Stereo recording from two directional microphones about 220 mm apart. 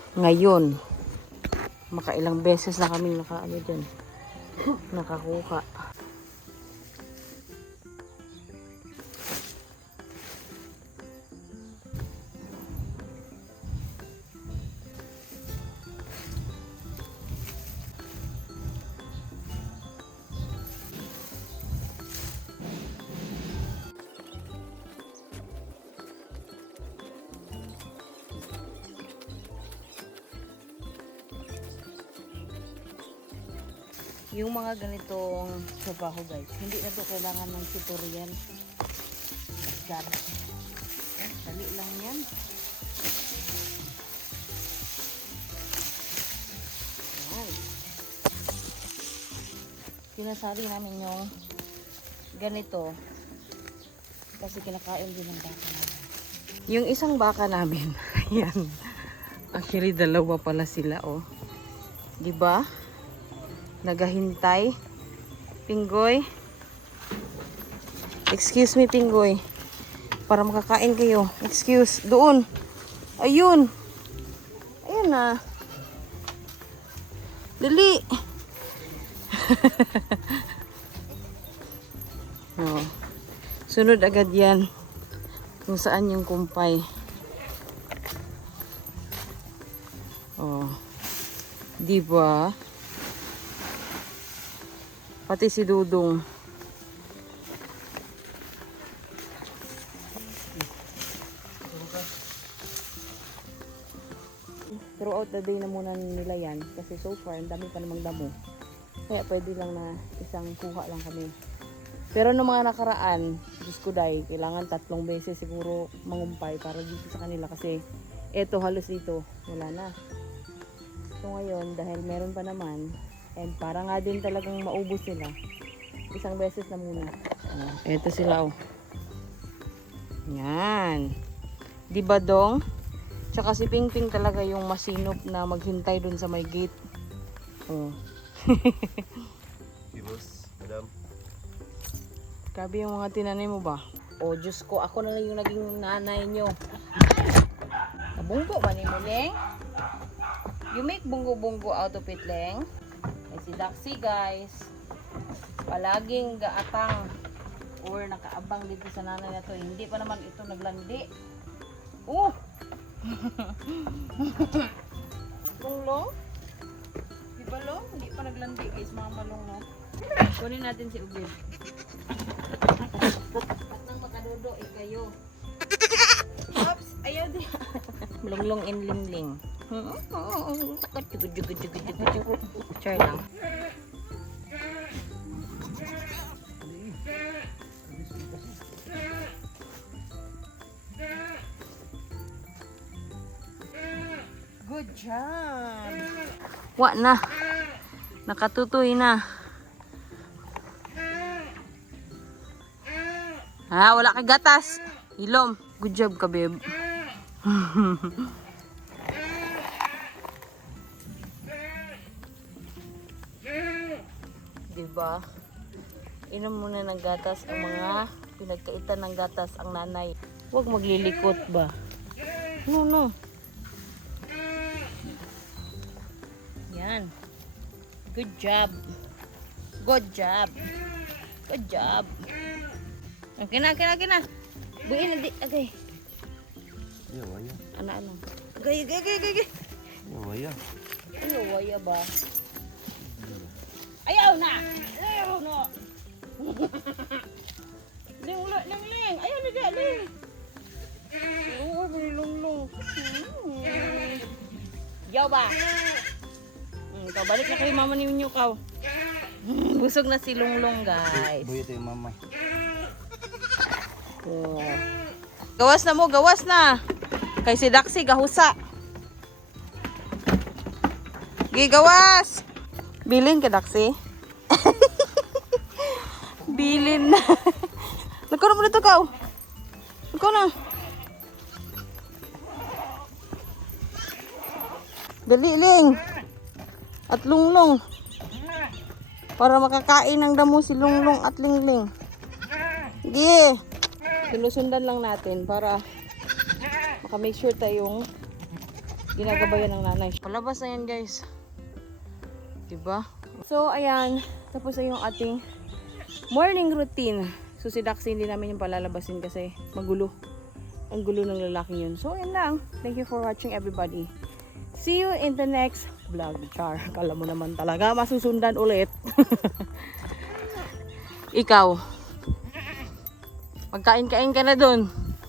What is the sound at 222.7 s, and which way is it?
Speech, 35° right (ahead or behind).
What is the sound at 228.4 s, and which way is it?
Speech, 40° right (ahead or behind).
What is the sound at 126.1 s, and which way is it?
Speech, 5° right (ahead or behind).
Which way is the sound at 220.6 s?
45° right (ahead or behind).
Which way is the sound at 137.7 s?
15° right (ahead or behind).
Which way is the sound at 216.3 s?
15° right (ahead or behind).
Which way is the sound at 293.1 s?
15° left (ahead or behind).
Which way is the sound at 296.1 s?
40° right (ahead or behind).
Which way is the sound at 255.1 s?
30° right (ahead or behind).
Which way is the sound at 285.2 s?
15° left (ahead or behind).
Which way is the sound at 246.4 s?
30° right (ahead or behind).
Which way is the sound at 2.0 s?
15° right (ahead or behind).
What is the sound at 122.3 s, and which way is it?
Speech, centre (ahead or behind).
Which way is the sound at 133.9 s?
5° right (ahead or behind).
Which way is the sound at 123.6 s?
10° right (ahead or behind).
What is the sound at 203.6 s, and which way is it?
Speech, 15° right (ahead or behind).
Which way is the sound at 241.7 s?
45° right (ahead or behind).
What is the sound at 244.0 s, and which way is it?
Speech, 35° right (ahead or behind).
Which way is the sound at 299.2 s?
40° right (ahead or behind).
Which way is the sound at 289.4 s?
10° left (ahead or behind).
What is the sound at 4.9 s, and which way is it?
Speech, 10° right (ahead or behind).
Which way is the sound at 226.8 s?
30° right (ahead or behind).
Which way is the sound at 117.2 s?
10° right (ahead or behind).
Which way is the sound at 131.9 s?
5° right (ahead or behind).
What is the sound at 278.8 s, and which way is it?
Music, 5° right (ahead or behind).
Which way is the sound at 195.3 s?
5° left (ahead or behind).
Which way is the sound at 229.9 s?
35° right (ahead or behind).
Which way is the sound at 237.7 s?
35° right (ahead or behind).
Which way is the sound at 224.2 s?
Centre (ahead or behind).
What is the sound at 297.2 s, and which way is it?
Speech, 20° right (ahead or behind).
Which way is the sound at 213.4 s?
Centre (ahead or behind).